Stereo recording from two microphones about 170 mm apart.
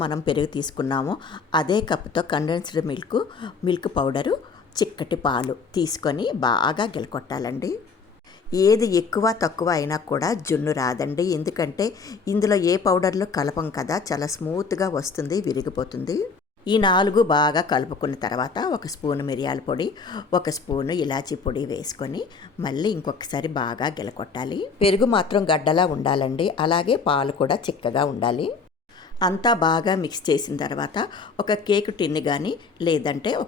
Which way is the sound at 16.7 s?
25° left (ahead or behind).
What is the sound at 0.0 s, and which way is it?
Speech, 30° left (ahead or behind).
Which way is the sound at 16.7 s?
25° left (ahead or behind).